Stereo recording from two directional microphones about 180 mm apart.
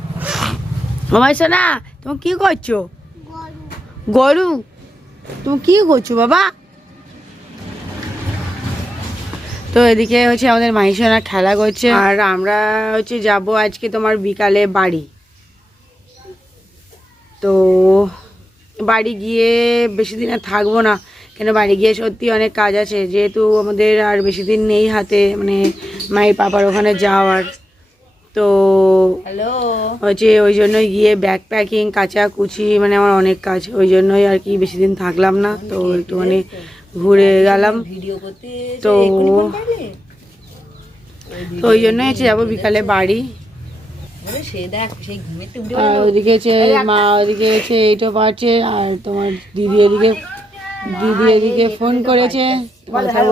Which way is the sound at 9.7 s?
Centre (ahead or behind).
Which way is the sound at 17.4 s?
Centre (ahead or behind).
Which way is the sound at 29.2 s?
40° left (ahead or behind).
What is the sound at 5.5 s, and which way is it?
Speech, 20° right (ahead or behind).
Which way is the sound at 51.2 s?
30° right (ahead or behind).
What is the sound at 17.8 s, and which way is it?
Speech, centre (ahead or behind).